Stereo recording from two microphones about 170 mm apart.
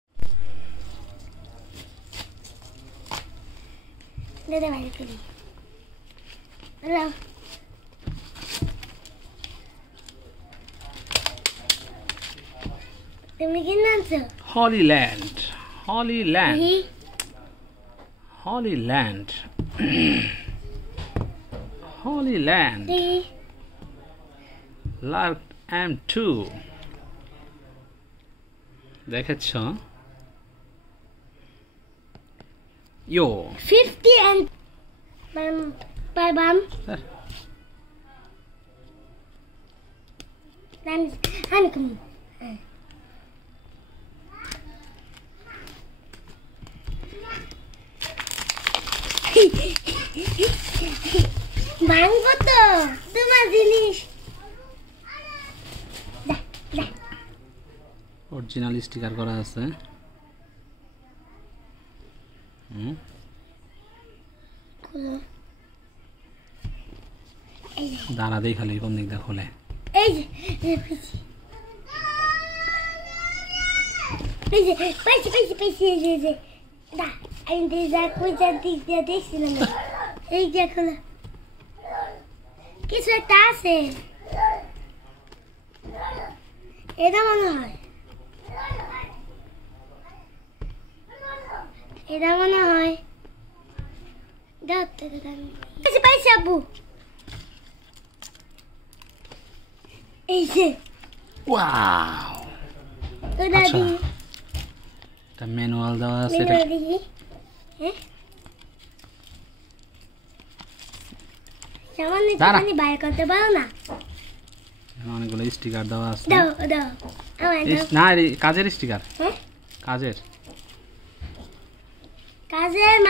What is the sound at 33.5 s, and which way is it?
Speech, 90° right.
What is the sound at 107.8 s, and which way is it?
A woman's voice, 75° right (ahead or behind).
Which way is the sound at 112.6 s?
70° right (ahead or behind).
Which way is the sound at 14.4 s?
10° right (ahead or behind).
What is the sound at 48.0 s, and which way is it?
Crumpling, 15° right (ahead or behind).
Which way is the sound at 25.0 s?
15° right (ahead or behind).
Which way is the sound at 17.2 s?
15° right (ahead or behind).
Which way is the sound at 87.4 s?
70° right (ahead or behind).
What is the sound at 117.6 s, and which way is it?
Speech, 15° right (ahead or behind).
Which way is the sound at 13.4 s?
65° right (ahead or behind).